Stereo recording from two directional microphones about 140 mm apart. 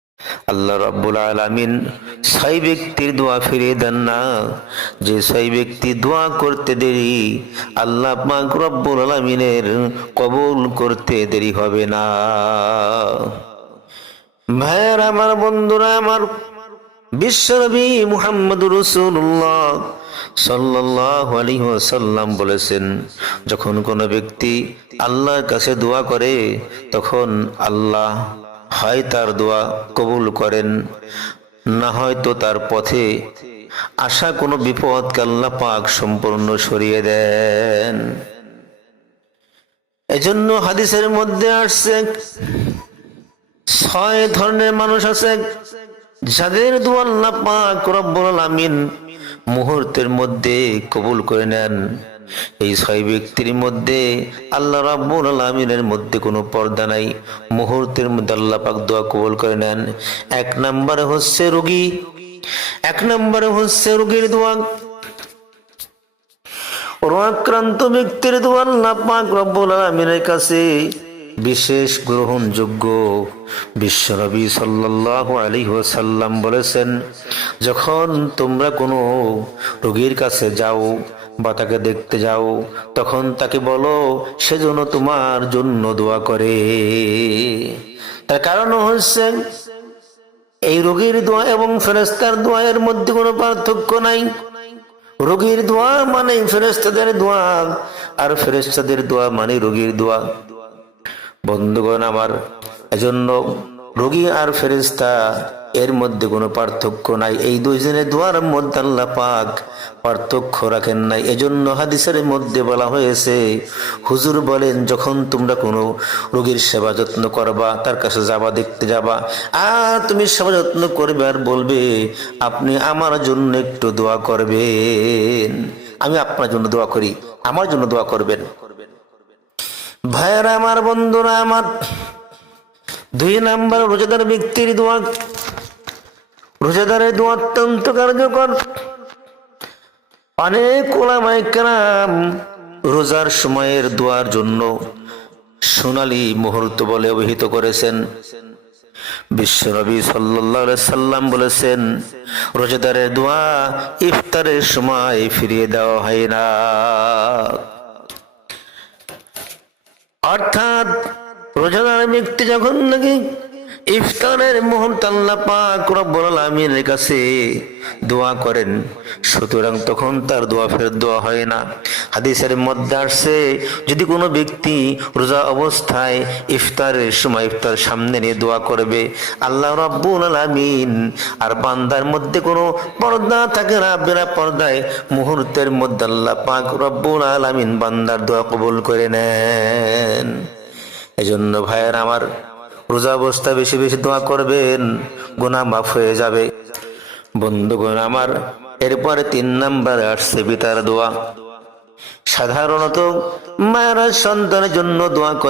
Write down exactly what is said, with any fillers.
আল্লাহ রাব্বুল আলামিন সেই ব্যক্তির দোয়া ফিরিয়ে দেন না যে সেই ব্যক্তি দোয়া করতে দেরি আল্লাহ পাক রব্বুল আলামিনের কবুল করতে দেরি হবে না। ভাইরা আমার, বন্ধুরা আমার, বিশ্বনবী মুহাম্মদুর রাসূলুল্লাহ সাল্লাল্লাহু আলাইহি ওয়াসাল্লাম বলেছেন, যখন কোনো ব্যক্তি আল্লাহর কাছে দোয়া করে তখন আল্লাহ হয় তার দোয়া কবুল করেন, না হয়তো তার পথে আসা কোনো বিপদকে আল্লাহ পাক সম্পূর্ণ সরিয়ে দেন। এজন্য হাদিসের মধ্যে আসছে ছয় ধরনের মানুষ আছে যাদের দোয়া আল্লাহ পাক রব্বুল আলামিন মুহূর্তের মধ্যে কবুল করে নেন। এই ছয় ব্যক্তির মধ্যে আল্লাহ রাব্বুল আলামিনের মধ্যে কোনো পর্দা নাই, মুহূর্তের মধ্যে আল্লাহ পাক দোয়া কবুল করে নেন। এক নম্বরে হচ্ছে রোগী, এক নম্বরে হচ্ছে রোগীর দোয়া। রোগাক্রান্ত ব্যক্তির দোয়া আল্লাহ পাক রব্বুল আলামিনের কাছে বিশেষ গ্রহণযোগ্য। বিশ্বনবী সাল্লাল্লাহু আলাইহি ওয়াসাল্লাম বলেছেন, যখন তোমরা কোনো রোগীর কাছে যাও বা তাকে দেখতে যাও তখন তাকে বলো সেজন্য তোমার জন্য দোয়া করে। তার কারণ হচ্ছে এই রোগীর দোয়া এবং ফেরেশতার দোয়ার মধ্যে কোনো পার্থক্য নাই। রোগীর দোয়া মানে ফেরেশতাদের দোয়া, আর ফেরেশতাদের দোয়া মানে রোগীর দোয়া। বন্ধুগণ আমার, এজন্য রোগী আর ফেরেশতা এর মধ্যে কোনো পার্থক্য নাই। এই দুইজনের দোয়ার মধ্যে আল্লাহ পাক পার্থক্য রাখেন নাই। এজন্য হাদিসের মধ্যে বলা হয়েছে, হুজুর বলেন যখন তোমরা কোনো রোগীর সেবা যত্ন করবা, তার কাছে যাবা, দেখতে যাবা, আর তুমি সেবা যত্ন করবে আর বলবে আপনি আমার জন্য একটু দোয়া করবেন, আমি আপনার জন্য দোয়া করি, আমার জন্য দোয়া করবেন। ভাইরা আমার, বন্ধুরা আমার, দুই নাম্বার রোজাদার ব্যক্তির দোয়া। রোজাদারের দোয়া অত্যন্ত কার্যকর। অনেক উলামায়ে কেরাম রোজার সময়ের দোয়ার জন্য সোনালী মুহূর্ত বলে অভিহিত করেছেন। বিশ্বনবী সাল্লাল্লাহু আলাইহি সাল্লাম বলেছেন, রোজাদারের দোয়া ইফতারের সময় ফিরিয়ে দেওয়া হয় না। অর্থাৎ রোজাদার ব্যক্তি যখন নাকি ইফতারের মুহূর্তে আল্লাহ পাক রব্বুল আলামিনের কাছে দোয়া করেন, সুতরাং তখন তার দোয়া ফেরত দেওয়া হয় না। হাদিসের মধ্যে আসছে, যদি কোনো ব্যক্তি রোজা অবস্থায় ইফতারের সময় ইফতার সামনে নিয়ে দোয়া করবে, আল্লাহ রাব্বুল আলামিন আর বান্দার মধ্যে কোনো পর্দা থাকে না, বিনা পর্দায় মুহূর্তের মধ্যে আল্লাহ পাক রব্বুল আলামিন বান্দার দোয়া কবুল করে নেন। এজন্য ভাইয়ের আমার, রোজা অবস্থা বেশি বেশি দোয়া করবেন, গুনাহ মাফ হয়ে যাবে। বন্ধুগণ আমার, এরপরে তিন নম্বরে আসছে পিতার দোয়া। সাধারণত মায়েরা সন্তানের জন্য দোয়া করে।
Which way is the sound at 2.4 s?
45° right (ahead or behind).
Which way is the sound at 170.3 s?
65° right (ahead or behind).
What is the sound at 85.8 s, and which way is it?
Speech, 35° right (ahead or behind).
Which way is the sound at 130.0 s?
25° right (ahead or behind).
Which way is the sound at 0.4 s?
55° right (ahead or behind).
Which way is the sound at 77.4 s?
35° right (ahead or behind).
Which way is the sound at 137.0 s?
25° right (ahead or behind).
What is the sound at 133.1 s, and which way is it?
Speech, 40° right (ahead or behind).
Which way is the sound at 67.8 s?
Centre (ahead or behind).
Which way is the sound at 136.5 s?
25° right (ahead or behind).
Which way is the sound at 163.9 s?
55° right (ahead or behind).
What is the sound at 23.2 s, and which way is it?
A man's voice, 45° right (ahead or behind).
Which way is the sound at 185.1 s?
25° right (ahead or behind).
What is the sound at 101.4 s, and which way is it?
A man's voice, 35° right (ahead or behind).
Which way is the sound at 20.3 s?
40° right (ahead or behind).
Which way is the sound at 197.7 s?
40° right (ahead or behind).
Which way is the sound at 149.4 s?
60° right (ahead or behind).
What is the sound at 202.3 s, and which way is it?
A man's voice, 25° right (ahead or behind).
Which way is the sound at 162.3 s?
35° right (ahead or behind).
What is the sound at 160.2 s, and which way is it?
Mantra, 55° right (ahead or behind).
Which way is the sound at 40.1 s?
40° right (ahead or behind).